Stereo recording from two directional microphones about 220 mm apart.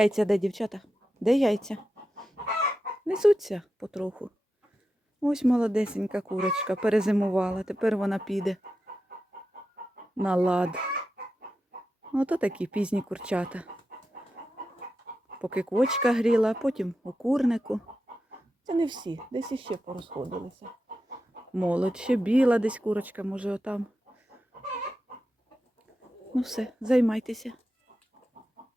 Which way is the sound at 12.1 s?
5° right (ahead or behind).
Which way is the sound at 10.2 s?
5° right (ahead or behind).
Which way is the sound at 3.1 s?
5° right (ahead or behind).